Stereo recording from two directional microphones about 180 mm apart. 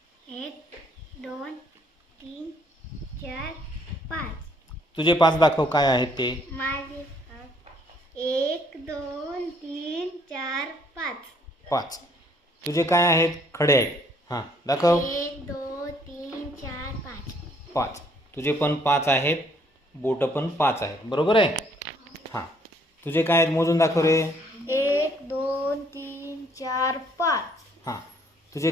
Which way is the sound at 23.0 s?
10° left (ahead or behind).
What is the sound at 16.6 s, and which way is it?
Music, 15° left (ahead or behind).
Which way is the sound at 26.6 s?
20° left (ahead or behind).